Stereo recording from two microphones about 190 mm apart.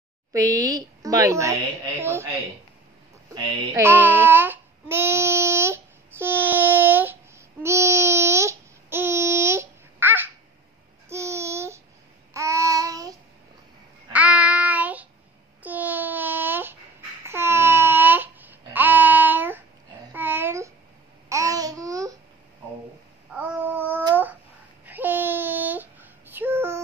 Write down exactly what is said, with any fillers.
Tí bảy A A con A A A B C D E F G A I J K L M N O O P Q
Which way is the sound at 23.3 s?
10° right (ahead or behind).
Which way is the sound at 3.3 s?
15° right (ahead or behind).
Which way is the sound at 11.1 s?
15° right (ahead or behind).